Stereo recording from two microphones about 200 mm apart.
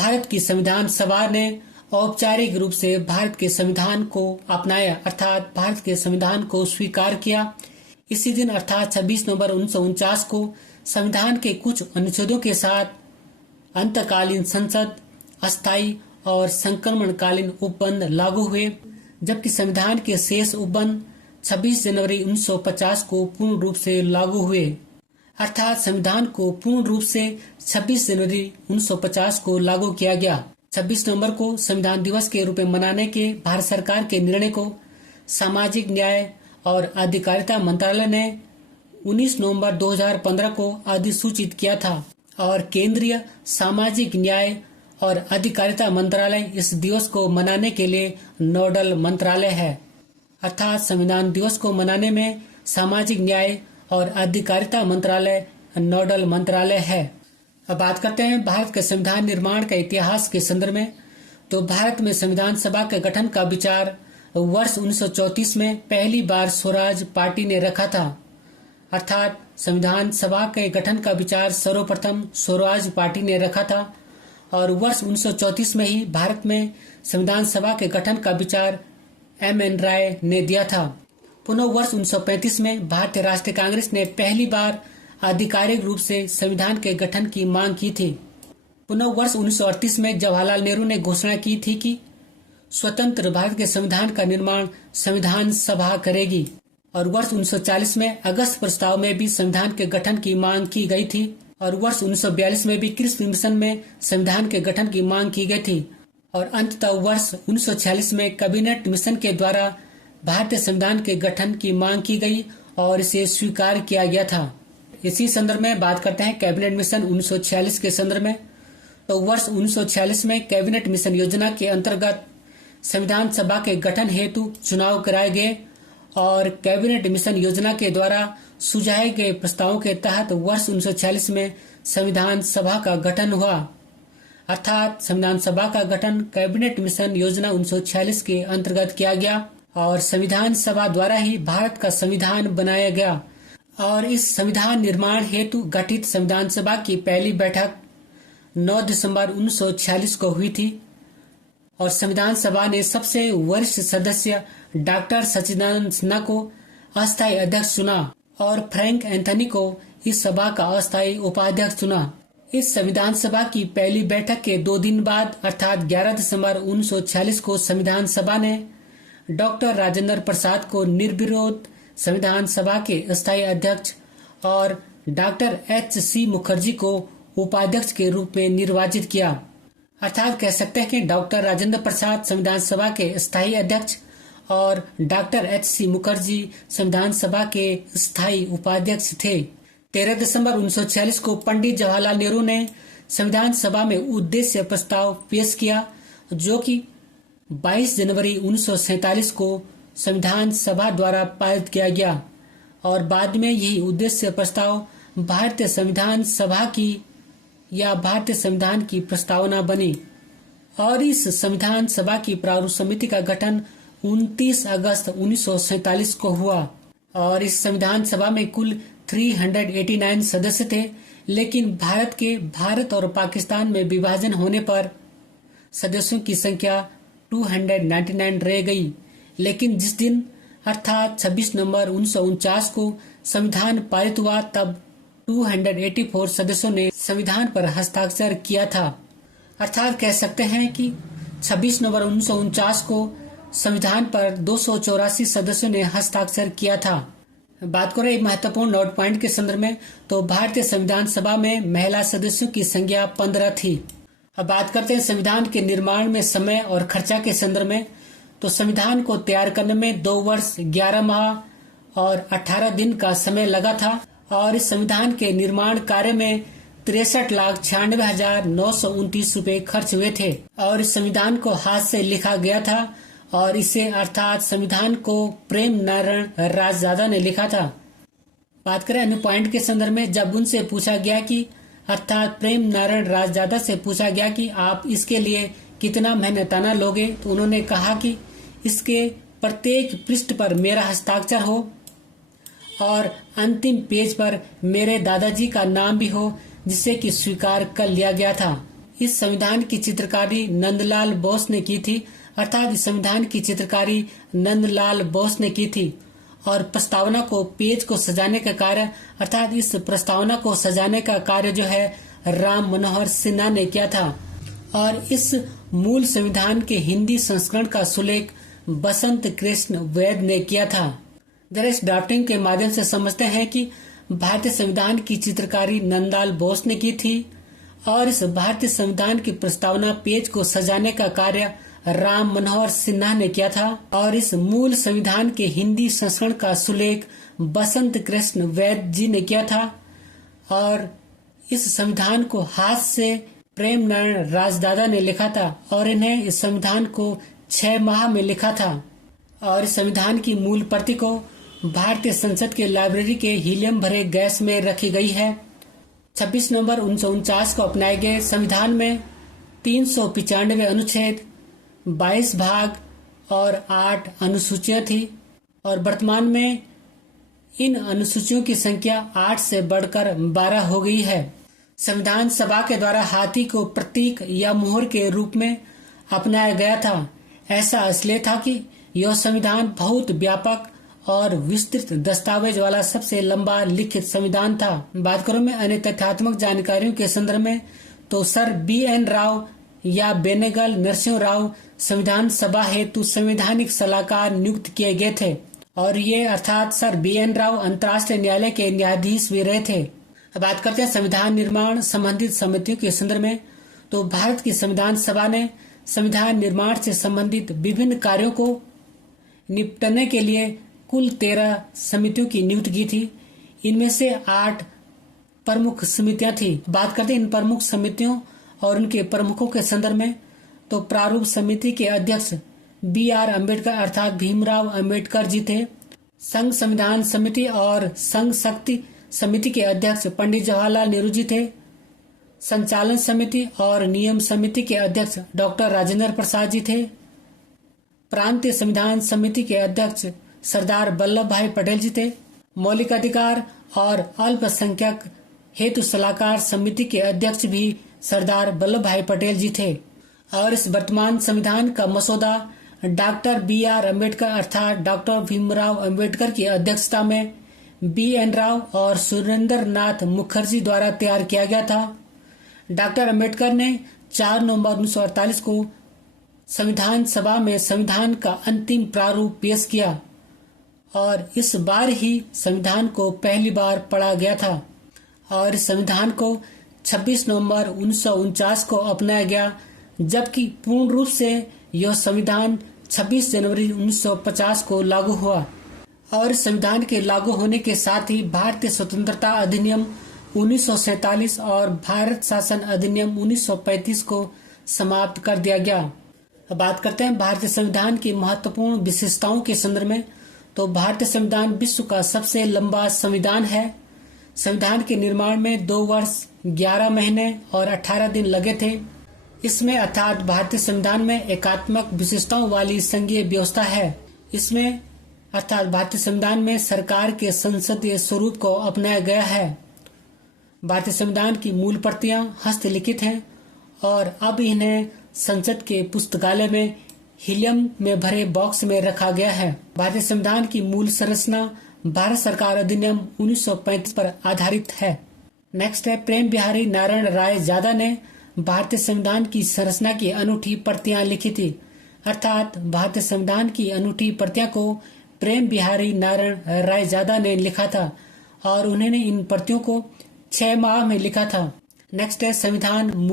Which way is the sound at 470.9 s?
45° left (ahead or behind).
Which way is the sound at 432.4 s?
45° left (ahead or behind).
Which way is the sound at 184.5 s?
45° left (ahead or behind).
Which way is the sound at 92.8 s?
45° left (ahead or behind).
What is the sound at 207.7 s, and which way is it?
Speech, 45° left (ahead or behind).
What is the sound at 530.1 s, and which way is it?
Speech, 40° left (ahead or behind).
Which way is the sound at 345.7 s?
40° left (ahead or behind).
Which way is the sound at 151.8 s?
50° left (ahead or behind).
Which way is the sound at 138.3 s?
45° left (ahead or behind).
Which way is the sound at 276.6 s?
40° left (ahead or behind).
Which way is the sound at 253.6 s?
45° left (ahead or behind).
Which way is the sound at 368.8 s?
40° left (ahead or behind).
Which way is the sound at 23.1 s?
45° left (ahead or behind).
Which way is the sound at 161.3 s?
45° left (ahead or behind).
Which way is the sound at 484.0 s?
45° left (ahead or behind).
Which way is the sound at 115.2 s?
45° left (ahead or behind).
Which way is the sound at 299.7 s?
40° left (ahead or behind).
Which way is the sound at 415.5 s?
45° left (ahead or behind).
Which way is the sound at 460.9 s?
40° left (ahead or behind).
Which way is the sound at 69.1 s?
50° left (ahead or behind).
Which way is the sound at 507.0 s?
40° left (ahead or behind).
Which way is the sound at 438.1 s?
40° left (ahead or behind).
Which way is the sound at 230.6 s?
45° left (ahead or behind).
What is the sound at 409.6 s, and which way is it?
Speech, 45° left (ahead or behind).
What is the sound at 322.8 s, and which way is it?
Speech, 40° left (ahead or behind).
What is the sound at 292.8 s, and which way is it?
A woman's voice, 45° left (ahead or behind).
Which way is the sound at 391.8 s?
40° left (ahead or behind).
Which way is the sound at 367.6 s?
40° left (ahead or behind).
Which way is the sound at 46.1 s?
45° left (ahead or behind).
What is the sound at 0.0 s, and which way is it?
Speech, 45° left (ahead or behind).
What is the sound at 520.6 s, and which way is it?
Speech, 40° left (ahead or behind).